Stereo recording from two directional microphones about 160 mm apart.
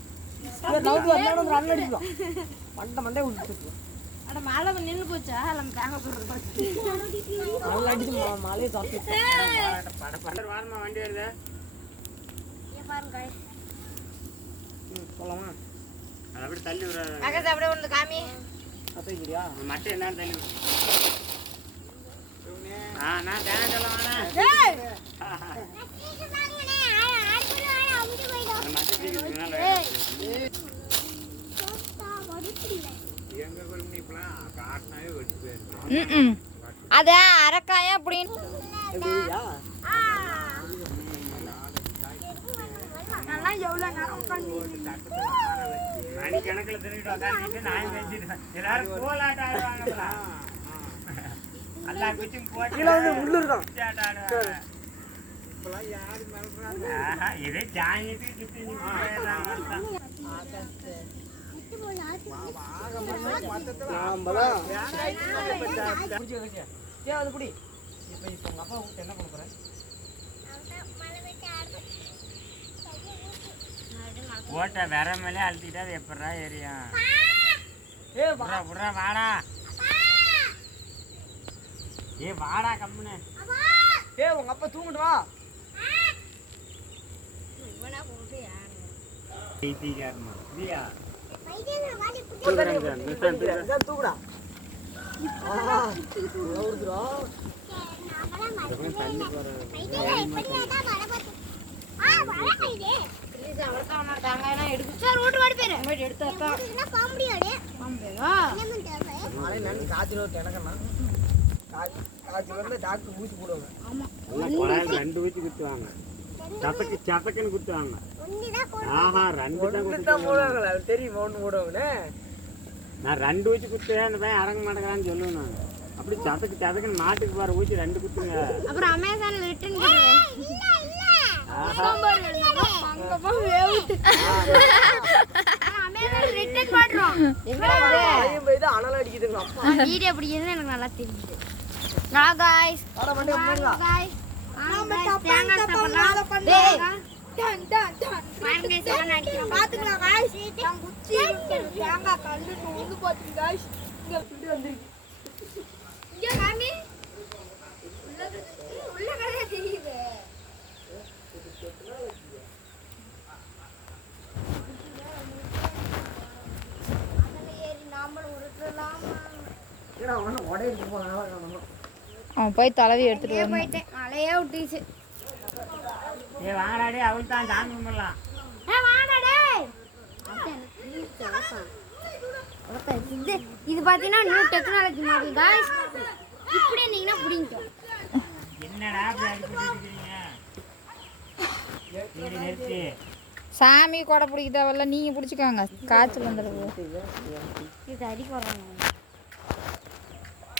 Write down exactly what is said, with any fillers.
மண்டை மண்டை விட்டு அட மாலை நின்னு போச்சா நம்ம தாங்க சொல்றது மாலை அடிச்சு மாலையே சாப்பிட்டு பட பட வாரமா வண்டி வருது ஏ பாருங்க गाइस ம் போலாமா அத அப்படியே தள்ளி விடுற அங்க அப்படியே வந்து காமி அத்தைக்கிறியா மட்டை என்ன தள்ளி விடு ஆ நான் தான சொல்லவானே டேய் அத்தைக்கு பாருங்கனே ஆடுற வாடா அமுக்கு போய்டா மட்டை தீக்குறனால ஏய் சோட்டா வடிச்சில்ல எங்க கொல்லுனி இப்பலாம் காட்னாவே வெட்டி போயிருக்கு ம் அத அரக்காயா அப்படினு எப்படியா ஆ நான் எவ்வளவு நேரம் உட்கார்ந்து மணி கணக்குல திருடிட்டு உட்கார்ந்து நான் வெஞ்சிட்டேன் எல்லாரும் கோலாட்ட ஆடுவாங்கடா அல்லாஹ் குச்சிங் போட்டு கீழ வந்து முள்ளு இருக்கும் சாட் ஆடுவாங்க இப்பலாம் யார் மறறாங்க ஆஹா இதே ஜாயிட்டு சுத்தி நிக்குறாங்க ஆகஸ்ட் ஓட்ட வேற மேலே அழுத்திட்டா அது எப்படா ஏரியா ஏ புறா புறா வாடா ஏ வாடா கம்முனே ஏ உங்க அப்பா தூங்கிட்டு வா இவனா போறியா டீ காரமா இல்லையா பையனா வாடி புடிங்க தூக்குடா ஆ ஊதுறா நான் தண்ணி வர பையனா மழை போட்டு ஆ மழை பெய்யுதே ப்ளீஸ் அவர்தான தாங்கனா எடுத்து சார் ஓட்டு வாடி பேரு போய் எடுத்தா என்ன பாம்படியாடே பாம்பேவா என்ன தேவை மழை நான் காத்துல கிடக்கனா காத்துல வந்து டாக்டர் ஊசி போடுவாங்க ஆமா எல்லாம் ரெண்டு ஊசி குத்துவாங்க சப்பக்கு சப்பக்கன்னு குத்துவாங்க ஆஹா ரெண்டு தான் போடுவாங்க தெரியும் ஒன்னு போடுவாங்கனே நான் ரெண்டு ஊசி குத்துறேன் அந்த பையன் அரங்க மாட்டேங்கறான்னு சொல்லுவேன் நான் அப்படி சப்பக்கு சப்பக்கன்னு மாட்டுக்கு பாற ஊசி ரெண்டு குத்துங்க அப்புறம் அமேசான்ல ரிட்டர்ன் பண்ணுவேன் இல்ல இல்ல அங்க போ வேவுட்டு அமேசான்ல ரிட்டர்ன் பண்றோம் எங்க பையன் போய் தான் அனல் அடிக்குதுங்க அப்பா வீடியோ பிடிக்குதுன்னு எனக்கு நல்லா தெரியுது நான் गाइस அட வண்டி போடுங்க गाइस நாம டப்பன் டப்பன் நால பண்ணாங்க டன் டன் டன் வாங்க சோனா அடிக்கலாம் பாத்துக்கலாம் गाइस நான் குச்சி தேங்கா கல்லு நூந்து போச்சு गाइस இங்க வீடியோ வந்திருக்கு இங்க மாமி உள்ள உள்ள கரையா தெரியுது அதல ஏறி நாம உருட்டலாமா ஏடா அவன ஓடைக்கு போறானே காணோம் அவன் போய் தலவி எடுத்துட்டு வந்து போய்ட்டே மலையே விட்டுச்சு ஏய் வாடா டேய் அவள் தான் சாமி கும்பிடலாம் ஏய் வாடா டேய் அப்ப இது இது பாத்தீனா நியூ டெக்னாலஜி மாடல் गाइस இப்படி நீங்க புடிங்க என்னடா அப்படி புடிக்கிறீங்க நீங்க நிறுத்தி சாமி கோட புடிக்க தேவல்ல நீங்க புடிச்சுக்காங்க காச்சல் வந்துடுது இது அடி போறாங்க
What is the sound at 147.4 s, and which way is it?
A child's voice, 25° right (ahead or behind).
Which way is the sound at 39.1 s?
10° left (ahead or behind).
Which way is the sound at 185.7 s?
25° left (ahead or behind).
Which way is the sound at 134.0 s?
80° left.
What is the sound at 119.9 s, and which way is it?
Speech, 10° right (ahead or behind).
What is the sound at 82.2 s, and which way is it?
Speech, centre (ahead or behind).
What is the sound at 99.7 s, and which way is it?
A child's voice, 15° right (ahead or behind).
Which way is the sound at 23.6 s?
35° right (ahead or behind).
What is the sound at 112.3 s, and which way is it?
Speech, 15° right (ahead or behind).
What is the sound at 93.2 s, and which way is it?
Speech, centre (ahead or behind).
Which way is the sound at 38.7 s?
10° right (ahead or behind).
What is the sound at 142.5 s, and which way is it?
Speech, 30° left (ahead or behind).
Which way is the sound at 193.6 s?
55° left (ahead or behind).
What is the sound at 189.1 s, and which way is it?
A woman's voice, 10° left (ahead or behind).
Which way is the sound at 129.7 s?
15° right (ahead or behind).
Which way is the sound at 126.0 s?
30° right (ahead or behind).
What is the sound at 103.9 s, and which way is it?
Speech, 5° right (ahead or behind).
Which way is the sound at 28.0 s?
30° right (ahead or behind).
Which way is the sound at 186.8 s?
25° left (ahead or behind).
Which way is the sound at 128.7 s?
Centre (ahead or behind).